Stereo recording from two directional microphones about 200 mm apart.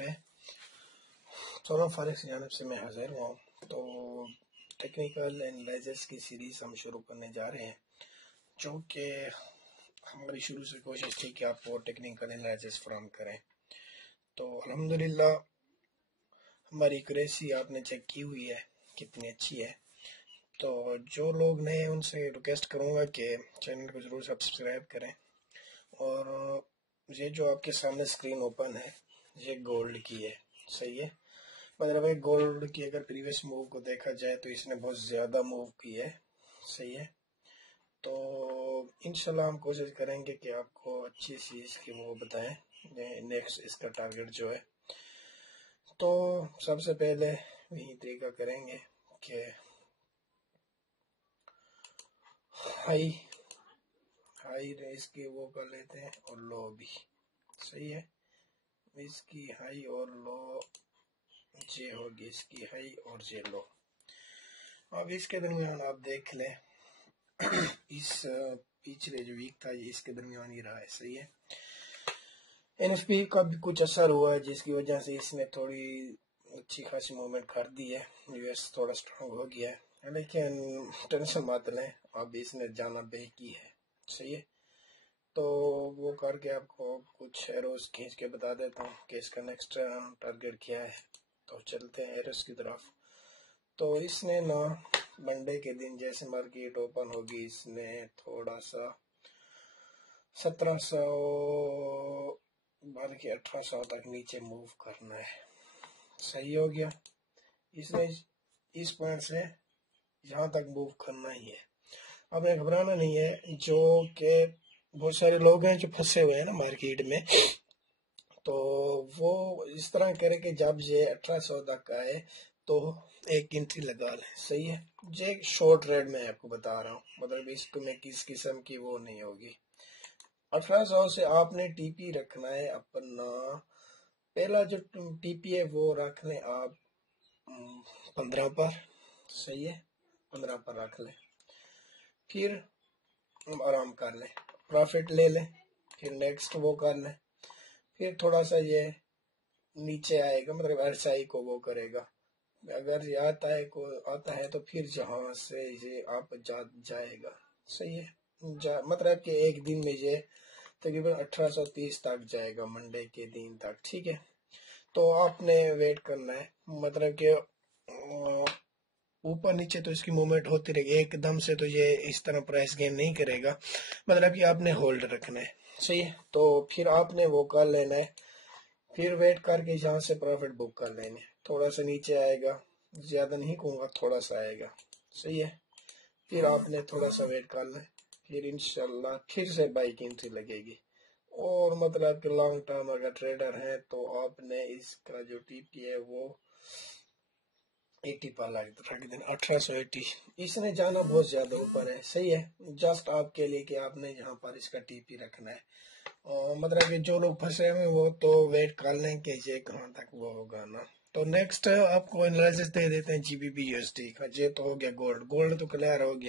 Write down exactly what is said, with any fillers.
सोलम फारिक्स की जानिब से मैं हाजिर हुआ। तो टेक्निकल एनालिसिस की सीरीज हम शुरू करने जा रहे हैं, चूँकि हमारी शुरू से कोशिश थी कि आपको टेक्निकल एनालिसिस फराहम करें। तो अल्हम्दुलिल्लाह हमारी एक्यूरेसी आपने चेक की हुई है, कितनी अच्छी है। तो जो लोग नए उनसे रिक्वेस्ट करूँगा कि चैनल को ज़रूर सब्सक्राइब करें। और ये जो आपके सामने स्क्रीन ओपन है ये गोल्ड की है, सही है। मतलब भाई गोल्ड की अगर प्रीवियस मूव को देखा जाए तो इसने बहुत ज़्यादा मूव की है, सही है। तो इंशाल्लाह हम कोशिश करेंगे कि आपको अच्छी सी इसकी वो बताएं, नेक्स्ट इसका टारगेट जो है। तो सबसे पहले यही तरीका करेंगे कि हाई हाई इसकी वो कर लेते हैं और लो भी, सही है। इसकी हाई और लो जे होगी, इसकी हाई और जे लो। अब इसके दरमियान आप देख लें इस पिछले जो वीक था ये इसके दरमियान ही रहा है, सही है। एनएफपी का भी कुछ असर हुआ है जिसकी वजह से इसने थोड़ी अच्छी खासी मूवमेंट कर दी है, यूएस थोड़ा स्ट्रांग हो गया है। लेकिन टेंशन मत लें, अब इसने जाना बेकी है, सही है। तो वो करके आपको कुछ एरोस खींच के बता देता हूँ कि इसका नेक्स्ट टारगेट क्या है। तो चलते हैं एरोस की तरफ। तो इसने ना मंडे के दिन जैसे मार्केट ओपन होगी इसने थोड़ा सा सत्रह सौ बढ़ के अठारह सौ तक नीचे मूव करना है, सही हो गया। इसने इस पॉइंट से यहाँ तक मूव करना ही है। अब घबराना नहीं है, जो कि बहुत सारे लोग हैं जो फंसे हुए हैं ना मार्केट में, तो वो इस तरह करे कि जब ये अठारह सौ तक आए तो एक एंट्री लगा लें, सही है। ये शॉर्ट ट्रेड में आपको बता रहा हूँ, मतलब इसमें किस किस्म की वो नहीं होगी। अठारह सौ से आपने टीपी रखना है अपना, पहला जो टीपी है वो रख लें आप पंद्रह पर, सही है, पंद्रह पर रख लें। फिर आराम कर लें, प्रॉफिट ले लें, फिर नेक्स्ट वो कर लें। फिर थोड़ा सा ये नीचे आएगा, मतलब एसआई को वो करेगा। अगर ये आता है को आता है तो फिर जहां से ये आप जा जाएगा, सही है। जा, मतलब कि एक दिन में ये तकरीबन अठारह सौ तीस तक जाएगा, मंडे के दिन तक, ठीक है। तो आपने वेट करना है, मतलब कि ऊपर नीचे तो इसकी मूवमेंट होती रहेगी, एकदम से तो ये इस तरह प्राइस गेन नहीं करेगा, मतलब कि आपने होल्ड रखना है, सही है। तो फिर आपने वो कर लेना है, फिर वेट करके यहाँ से प्रॉफिट बुक कर लेने। थोड़ा सा नीचे आएगा, ज्यादा नहीं कहूँगा, थोड़ा सा आएगा, सही है। फिर आपने थोड़ा सा वेट कर लें, फिर इंशाल्लाह फिर से बाई की एंट्री लगेगी। और मतलब कि लॉन्ग टर्म अगर ट्रेडर है तो आपने इसका जो टीपी है वो अस्सी पर रख देना, अठारह सौ अस्सी। इसने जाना बहुत ज्यादा ऊपर है, सही है। जस्ट आपके लिए कि आपने यहाँ पर इसका टीपी रखना है। और मतलब कि जो लोग फंसे हुए वो तो वेट कर लें कि ये कहाँ तक वो होगा ना। तो नेक्स्ट आपको एनालिसिस दे देते हैं जीबीपी यूएसडी का। ये तो हो गया गोल्ड, गोल्ड तो क्लियर हो गया।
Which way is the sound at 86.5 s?
25° right (ahead or behind).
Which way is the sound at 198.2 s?
30° right (ahead or behind).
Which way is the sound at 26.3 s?
60° right (ahead or behind).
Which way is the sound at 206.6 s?
45° right (ahead or behind).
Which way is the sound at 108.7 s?
30° right (ahead or behind).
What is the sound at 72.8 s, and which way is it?
Speech, 25° right (ahead or behind).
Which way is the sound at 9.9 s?
40° right (ahead or behind).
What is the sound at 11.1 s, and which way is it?
Speech, 50° right (ahead or behind).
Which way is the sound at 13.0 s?
40° right (ahead or behind).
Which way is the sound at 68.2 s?
40° right (ahead or behind).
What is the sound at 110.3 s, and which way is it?
Speech, 30° right (ahead or behind).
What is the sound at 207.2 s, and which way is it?
Speech, 55° right (ahead or behind).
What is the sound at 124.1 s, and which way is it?
Speech, 35° right (ahead or behind).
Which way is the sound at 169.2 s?
50° right (ahead or behind).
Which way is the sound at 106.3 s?
30° right (ahead or behind).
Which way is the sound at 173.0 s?
50° right (ahead or behind).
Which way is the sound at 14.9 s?
50° right (ahead or behind).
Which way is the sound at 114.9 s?
35° right (ahead or behind).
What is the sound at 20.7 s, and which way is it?
Mantra, 60° right (ahead or behind).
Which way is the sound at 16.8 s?
45° right (ahead or behind).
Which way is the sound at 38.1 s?
30° right (ahead or behind).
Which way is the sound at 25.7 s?
45° right (ahead or behind).